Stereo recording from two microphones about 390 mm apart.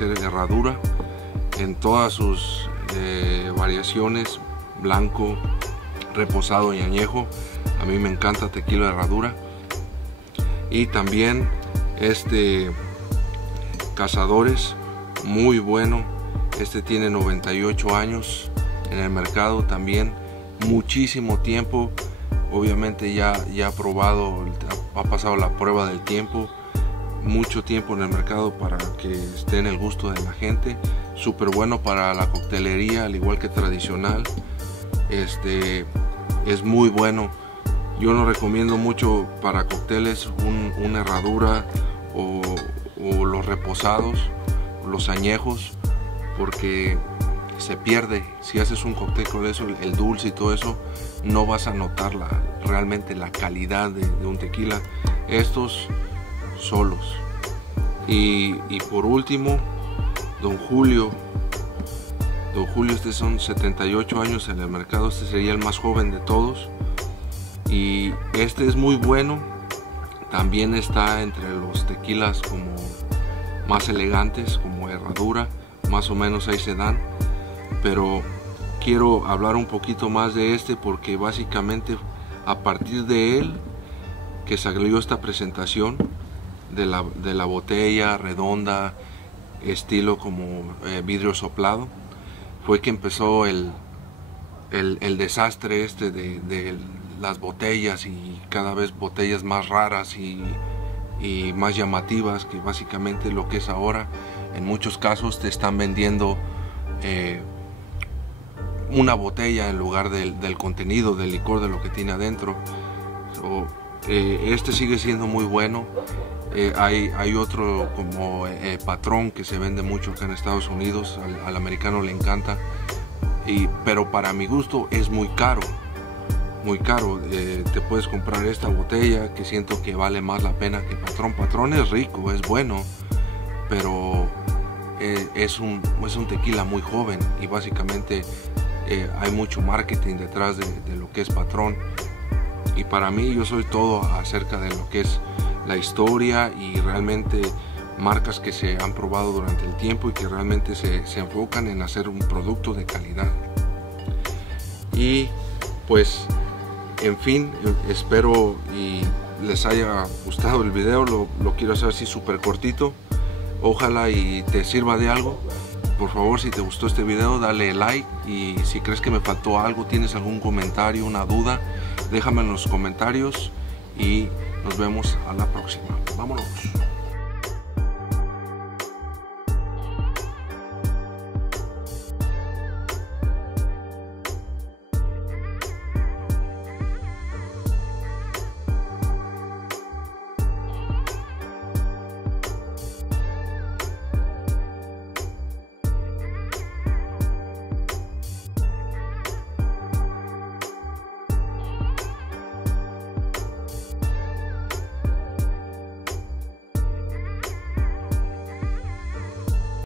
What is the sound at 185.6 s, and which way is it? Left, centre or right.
Music, centre.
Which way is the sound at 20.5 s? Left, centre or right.
Centre.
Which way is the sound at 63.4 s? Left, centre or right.
Centre.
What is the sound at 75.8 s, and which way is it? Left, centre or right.
Speech, centre.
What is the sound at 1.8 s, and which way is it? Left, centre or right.
Speech, centre.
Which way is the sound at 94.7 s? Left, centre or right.
Centre.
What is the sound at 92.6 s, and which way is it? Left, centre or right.
Speech, centre.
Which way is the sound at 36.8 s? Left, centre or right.
Centre.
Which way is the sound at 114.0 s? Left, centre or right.
Centre.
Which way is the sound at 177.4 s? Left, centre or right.
Centre.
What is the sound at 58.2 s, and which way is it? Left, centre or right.
Speech, centre.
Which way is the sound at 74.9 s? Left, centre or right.
Centre.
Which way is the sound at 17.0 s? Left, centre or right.
Centre.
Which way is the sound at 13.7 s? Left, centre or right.
Centre.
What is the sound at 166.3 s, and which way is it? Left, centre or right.
Speech, centre.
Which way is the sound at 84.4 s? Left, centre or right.
Centre.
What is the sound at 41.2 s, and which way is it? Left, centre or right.
Speech, centre.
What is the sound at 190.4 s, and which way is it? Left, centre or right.
Music, centre.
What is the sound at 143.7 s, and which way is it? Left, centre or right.
Speech, centre.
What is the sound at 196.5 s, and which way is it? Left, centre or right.
Music, centre.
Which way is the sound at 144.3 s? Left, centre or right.
Centre.